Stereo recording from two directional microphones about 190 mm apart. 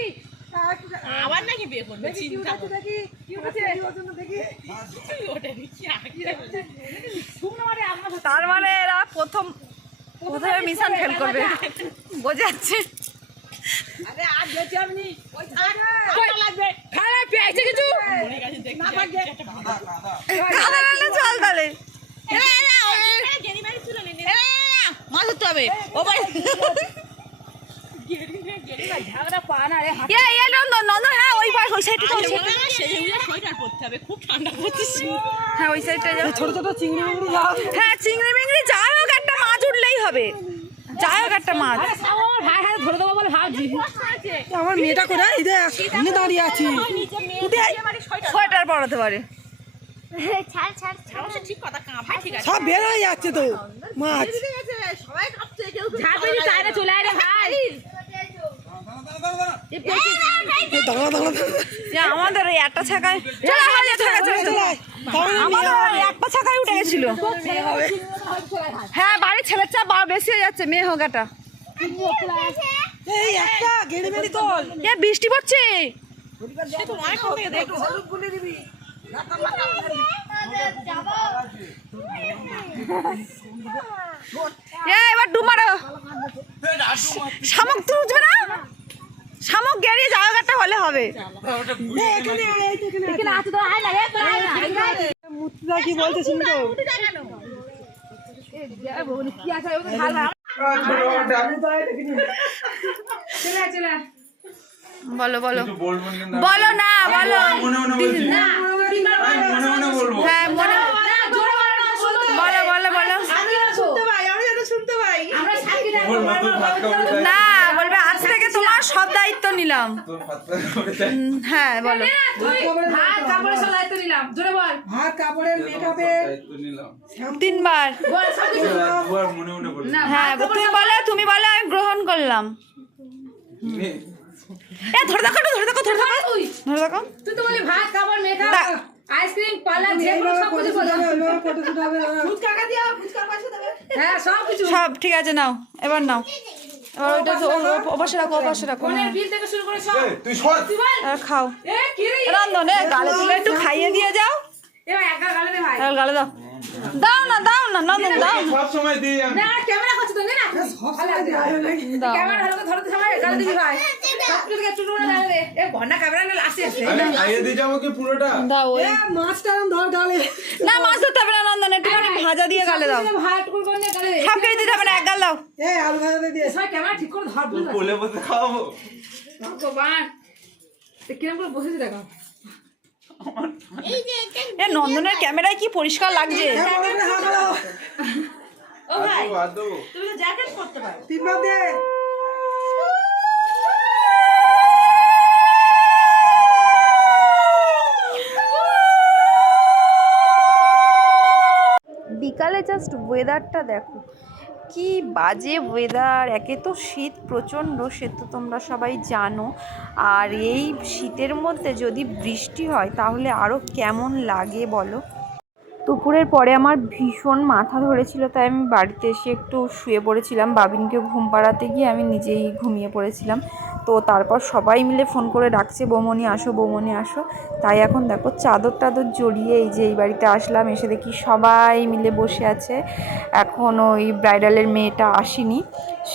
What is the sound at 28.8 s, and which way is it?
Speech, 40° left (ahead or behind).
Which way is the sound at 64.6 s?
45° left (ahead or behind).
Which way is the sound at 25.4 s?
45° left (ahead or behind).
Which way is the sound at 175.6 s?
45° right (ahead or behind).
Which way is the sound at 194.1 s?
10° left (ahead or behind).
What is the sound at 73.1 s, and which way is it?
Speech, 50° left (ahead or behind).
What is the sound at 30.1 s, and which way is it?
A woman's voice, 5° left (ahead or behind).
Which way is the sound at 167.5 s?
20° left (ahead or behind).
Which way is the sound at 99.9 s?
10° left (ahead or behind).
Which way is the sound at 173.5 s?
55° right (ahead or behind).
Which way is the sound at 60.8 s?
35° left (ahead or behind).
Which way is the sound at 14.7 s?
30° right (ahead or behind).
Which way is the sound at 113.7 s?
35° right (ahead or behind).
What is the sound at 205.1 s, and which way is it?
A woman's voice, 5° right (ahead or behind).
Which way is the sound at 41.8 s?
30° right (ahead or behind).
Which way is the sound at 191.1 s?
55° right (ahead or behind).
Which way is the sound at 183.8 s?
60° left (ahead or behind).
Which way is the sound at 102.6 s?
30° right (ahead or behind).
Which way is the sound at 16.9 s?
55° left (ahead or behind).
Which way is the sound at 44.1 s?
10° left (ahead or behind).